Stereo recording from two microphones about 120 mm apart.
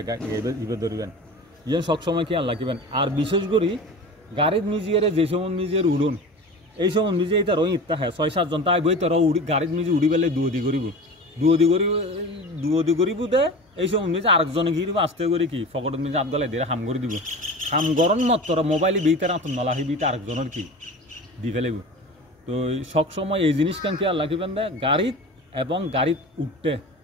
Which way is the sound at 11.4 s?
60° right (ahead or behind).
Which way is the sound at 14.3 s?
50° right (ahead or behind).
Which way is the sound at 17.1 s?
90° right.